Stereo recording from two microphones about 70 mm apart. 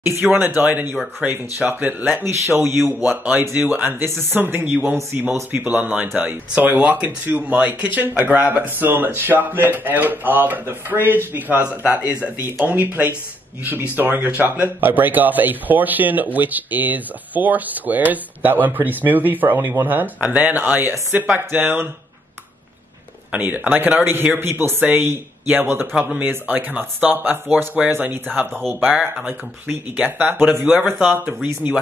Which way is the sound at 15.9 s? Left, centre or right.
Right.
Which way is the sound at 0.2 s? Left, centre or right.
Right.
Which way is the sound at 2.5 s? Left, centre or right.
Right.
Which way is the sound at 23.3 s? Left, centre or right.
Right.